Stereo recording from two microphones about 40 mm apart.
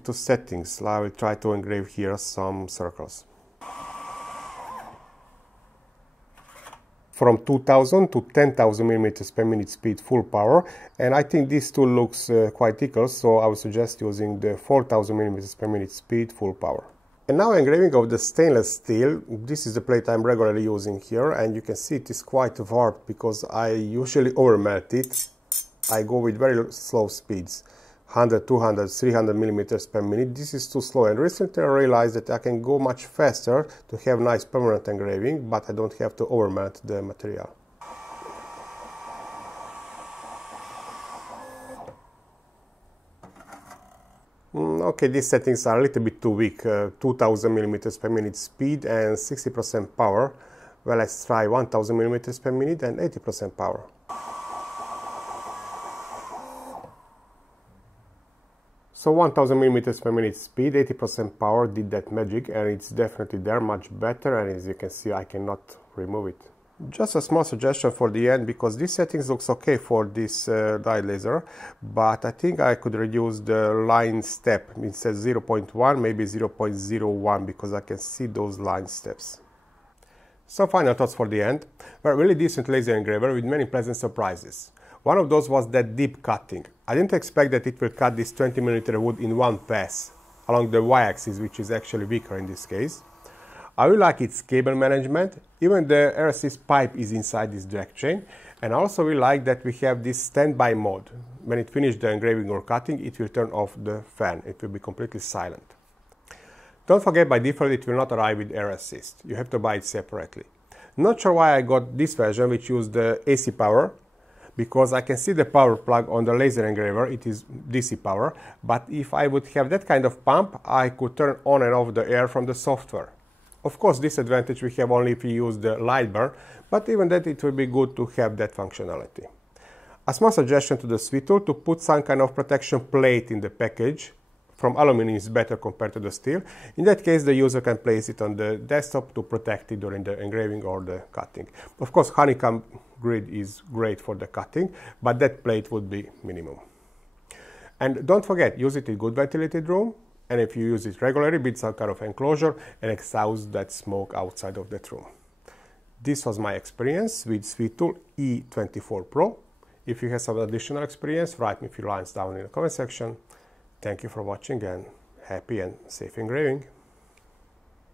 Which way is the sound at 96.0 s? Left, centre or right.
Right.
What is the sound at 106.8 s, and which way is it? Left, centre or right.
A man's voice, centre.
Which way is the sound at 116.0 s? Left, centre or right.
Centre.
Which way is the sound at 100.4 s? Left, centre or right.
Centre.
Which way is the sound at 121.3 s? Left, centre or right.
Centre.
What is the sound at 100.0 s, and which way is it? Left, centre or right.
Speech, centre.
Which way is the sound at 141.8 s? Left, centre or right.
Right.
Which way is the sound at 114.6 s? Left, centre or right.
Centre.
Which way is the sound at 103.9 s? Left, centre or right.
Centre.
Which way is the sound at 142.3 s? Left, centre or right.
Centre.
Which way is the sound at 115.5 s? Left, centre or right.
Right.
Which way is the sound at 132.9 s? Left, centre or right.
Centre.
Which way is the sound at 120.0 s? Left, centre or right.
Right.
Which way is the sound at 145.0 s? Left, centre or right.
Centre.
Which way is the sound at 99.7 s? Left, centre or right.
Right.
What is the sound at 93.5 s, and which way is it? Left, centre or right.
Speech, right.